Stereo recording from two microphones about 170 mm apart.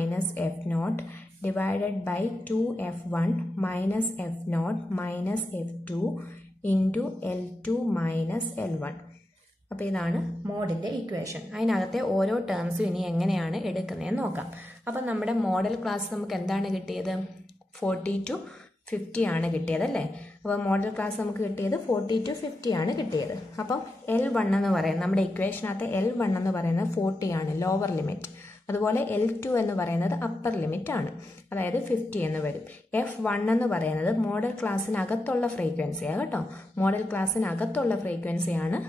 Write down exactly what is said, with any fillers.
minus f naught divided by two f one minus f naught minus f two into L two minus L one. അപ്പോൾ ഇതാണ് മോഡിൻ്റെ equation. അതിനകത്തെ ഓരോ ടേംസും ഇനി എങ്ങനെയാണ് എടുക്കുന്നതെന്ന് നോക്കാം. അപ്പം നമ്മുടെ മോഡൽ ക്ലാസ് നമുക്ക് എന്താണ് കിട്ടിയത്? ഫോർട്ടി ടു ഫിഫ്റ്റി ആണ് കിട്ടിയത് അല്ലേ? അപ്പോൾ മോഡൽ ക്ലാസ് നമുക്ക് കിട്ടിയത് ഫോർട്ടി ടു ഫിഫ്റ്റി ആണ് കിട്ടിയത്. അപ്പം എൽ വൺ എന്ന് പറയുന്നത് നമ്മുടെ ഇക്വേഷനകത്ത് എൽ വൺ എന്ന് പറയുന്നത് ഫോർട്ടി ആണ്, ലോവർ ലിമിറ്റ്. അതുപോലെ എൽ ടു എന്ന് പറയുന്നത് അപ്പർ ലിമിറ്റ് ആണ്, അതായത് ഫിഫ്റ്റി എന്ന് വരും. എഫ് വൺ എന്ന് പറയുന്നത് മോഡൽ ക്ലാസ്സിനകത്തുള്ള ഫ്രീക്വൻസിയാണ് കേട്ടോ. മോഡൽ ക്ലാസ്സിനകത്തുള്ള ഫ്രീക്വൻസിയാണ്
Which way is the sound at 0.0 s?
10° left (ahead or behind).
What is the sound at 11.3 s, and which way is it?
A woman's voice, 5° right (ahead or behind).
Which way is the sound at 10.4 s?
25° right (ahead or behind).